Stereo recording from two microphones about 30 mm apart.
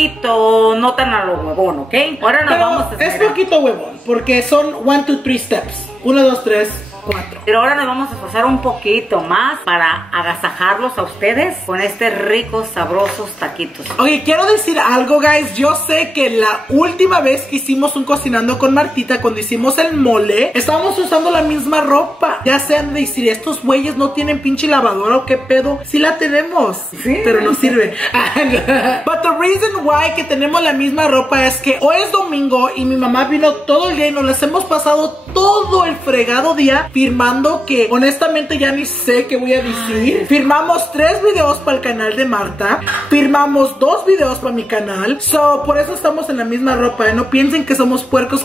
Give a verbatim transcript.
no tan a lo huevón, ¿ok? Ahora nos Pero vamos a esmerar. Es poquito huevón, porque son one, two, three steps. uno, dos, tres, cuatro. Pero ahora nos vamos a esforzar un poquito más para agasajarlos a ustedes con estos ricos, sabrosos taquitos. Oye, quiero decir algo, guys. Yo sé que la última vez que hicimos un Cocinando con Martita, cuando hicimos el mole, estábamos usando la misma ropa. Ya sean de decir, estos güeyes no tienen pinche lavadora o qué pedo. Sí la tenemos, sí, pero no sirve. But the reason why que tenemos la misma ropa es que hoy es domingo y mi mamá vino todo el día y nos las hemos pasado todo el fregado día firmando, que honestamente ya ni sé qué voy a decir. Ay. Firmamos tres videos para el canal de Marta, firmamos dos videos para mi canal. So, por eso estamos en la misma ropa, ¿eh? No piensen que somos puercos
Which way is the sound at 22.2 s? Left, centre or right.
Left.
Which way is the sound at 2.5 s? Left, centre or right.
Centre.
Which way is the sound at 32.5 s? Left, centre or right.
Left.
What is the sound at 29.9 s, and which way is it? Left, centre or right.
Speech, left.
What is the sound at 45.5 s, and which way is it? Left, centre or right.
A woman's voice, left.